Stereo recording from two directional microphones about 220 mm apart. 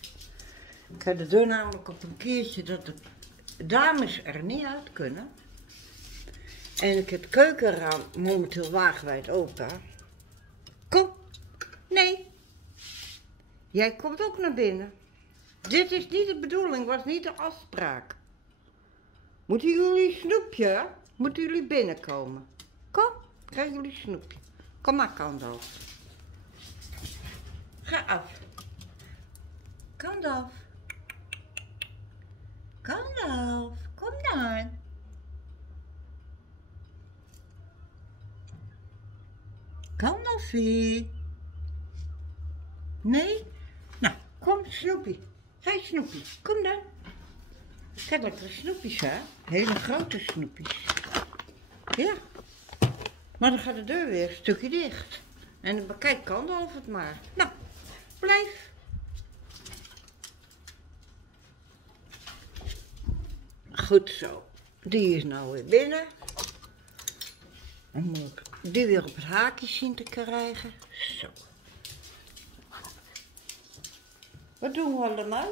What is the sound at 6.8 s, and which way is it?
Speech, 50° right (ahead or behind).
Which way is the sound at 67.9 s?
50° right (ahead or behind).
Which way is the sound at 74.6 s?
30° right (ahead or behind).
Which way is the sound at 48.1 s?
55° right (ahead or behind).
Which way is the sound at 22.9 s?
35° right (ahead or behind).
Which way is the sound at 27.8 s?
55° right (ahead or behind).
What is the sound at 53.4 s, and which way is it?
Speech, 55° right (ahead or behind).